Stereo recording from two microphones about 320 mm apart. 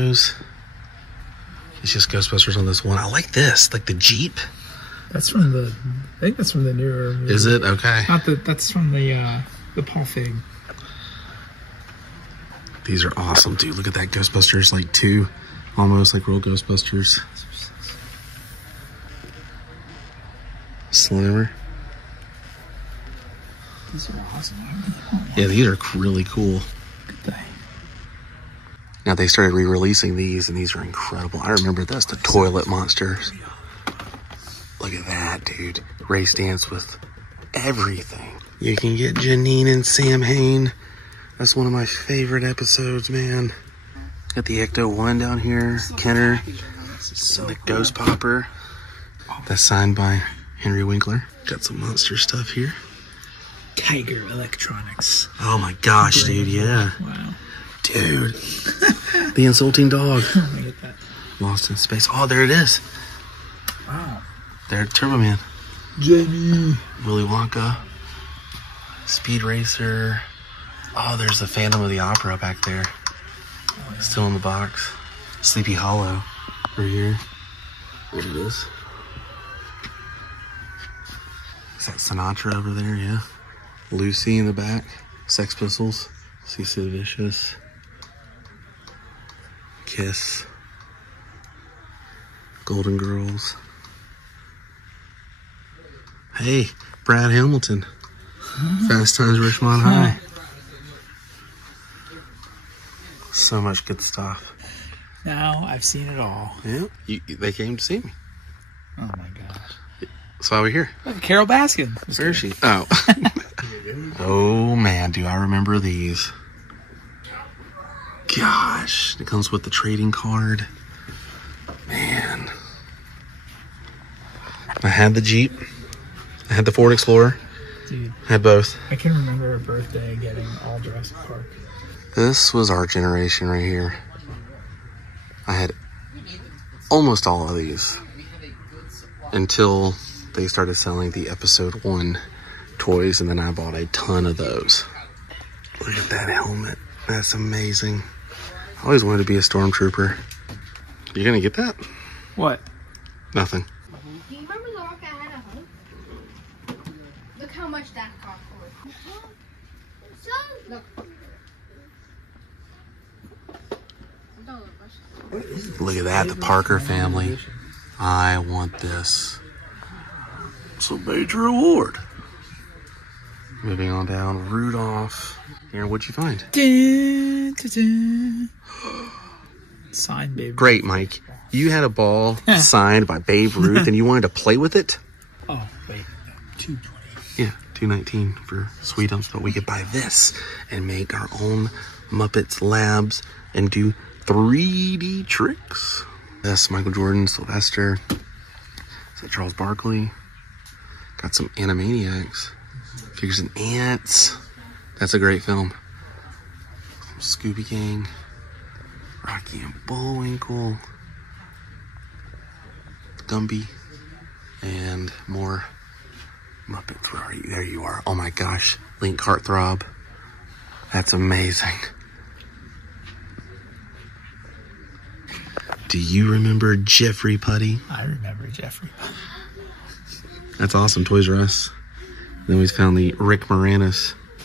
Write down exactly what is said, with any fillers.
It's just Ghostbusters on this one. I like this, like the Jeep. That's from the, I think that's from the newer movie. Is it? Okay. Not the, that's from the, uh, the Paul Feig. These are awesome, dude. Look at that Ghostbusters, like two, almost like real Ghostbusters. Slimer. These are awesome. Yeah, these are really cool. Good thing. Now they started re-releasing these, and these are incredible. I remember this, the Toilet Monsters. Look at that, dude. Race dance with everything. You can get Janine and Sam Hain. That's one of my favorite episodes, man. Got the Ecto one down here, Kenner, so the cool. Ghost Popper. That's signed by Henry Winkler. Got some monster stuff here. Tiger Electronics. Oh my gosh, dude, yeah. Wow. Dude. The Insulting Dog. Look at that. Lost in Space. Oh, there it is. Wow. There, Turbo Man. Jamie. Willy Wonka. Speed Racer. Oh, there's the Phantom of the Opera back there. Oh, yeah. Still in the box. Sleepy Hollow. Right here. There it is. Is that Sinatra over there? Yeah. Lucy in the back. Sex Pistols. See Sid Vicious. Kiss. Golden Girls. Hey, Brad Hamilton. Huh? Fast Times at Ridgemont High. So much good stuff. Now I've seen it all. Yeah, you, they came to see me. Oh my gosh. That's why we're here. Look, Carol Baskin. Where is she? Oh. Oh man, do I remember these. Gosh, it comes with the trading card. Man. I had the Jeep. I had the Ford Explorer. Dude. I had both. I can remember a birthday getting all Jurassic Park. This was our generation right here. I had almost all of these until they started selling the episode one toys, and then I bought a ton of those. Look at that helmet. That's amazing. I always wanted to be a stormtrooper. You gonna get that? What? Nothing. Do you remember the rock I had at home? Look how much that cost for. Look. Look at that, the Parker family. I want this. It's a major award. Moving on down, Rudolph. Aaron, what'd you find? Dun, dun, dun. Signed Babe Ruth. Great, Mike. You had a ball signed by Babe Ruth and you wanted to play with it? Oh, wait. two twenty. Yeah, two nineteen for Sweetums. But we could buy this and make our own Muppets Labs and do three D tricks. That's Michael Jordan, Sylvester. Is that Charles Barkley? Got some Animaniacs. Figures and Ants. That's a great film. Scooby Gang. Rocky and Bullwinkle. Gumby. And more Muppets. Where are you? There you are. Oh my gosh. Link Heartthrob. That's amazing. Do you remember Jeffrey Putty? I remember Jeffrey Putty. That's awesome. Toys R Us. Then we found the Rick Moranis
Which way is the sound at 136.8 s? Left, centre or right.
Centre.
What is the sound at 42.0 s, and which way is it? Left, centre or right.
Speech, centre.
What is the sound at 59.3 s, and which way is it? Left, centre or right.
Speech, centre.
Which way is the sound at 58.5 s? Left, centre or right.
Centre.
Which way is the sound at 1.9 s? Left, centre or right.
Centre.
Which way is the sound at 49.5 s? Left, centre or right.
Centre.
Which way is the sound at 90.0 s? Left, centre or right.
Centre.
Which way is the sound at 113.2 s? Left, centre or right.
Centre.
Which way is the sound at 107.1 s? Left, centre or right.
Centre.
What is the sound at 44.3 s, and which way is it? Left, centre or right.
Speech, centre.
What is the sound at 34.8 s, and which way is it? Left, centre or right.
Speech, centre.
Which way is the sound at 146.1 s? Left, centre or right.
Centre.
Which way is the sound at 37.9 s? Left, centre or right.
Centre.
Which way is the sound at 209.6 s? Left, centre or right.
Centre.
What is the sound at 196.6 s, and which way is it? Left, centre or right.
Speech, centre.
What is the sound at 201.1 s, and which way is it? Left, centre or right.
Speech, centre.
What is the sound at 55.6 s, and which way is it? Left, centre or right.
Speech, centre.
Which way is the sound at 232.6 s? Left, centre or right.
Centre.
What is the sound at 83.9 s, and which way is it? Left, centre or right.
Speech, centre.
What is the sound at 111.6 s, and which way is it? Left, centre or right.
Speech, right.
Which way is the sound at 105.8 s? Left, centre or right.
Right.